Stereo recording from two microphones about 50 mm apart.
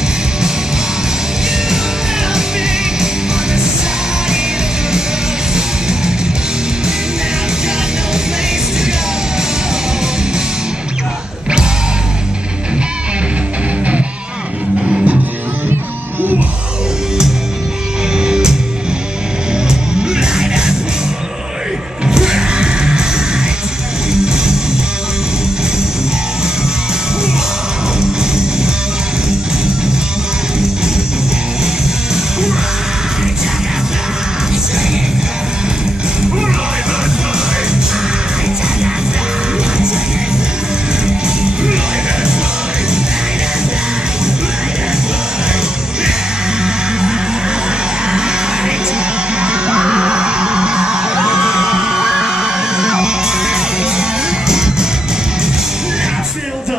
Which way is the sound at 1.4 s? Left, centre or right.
Centre.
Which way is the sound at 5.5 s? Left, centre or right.
Centre.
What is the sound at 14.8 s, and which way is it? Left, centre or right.
Music, right.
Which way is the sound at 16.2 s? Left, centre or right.
Right.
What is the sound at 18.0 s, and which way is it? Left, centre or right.
Music, centre.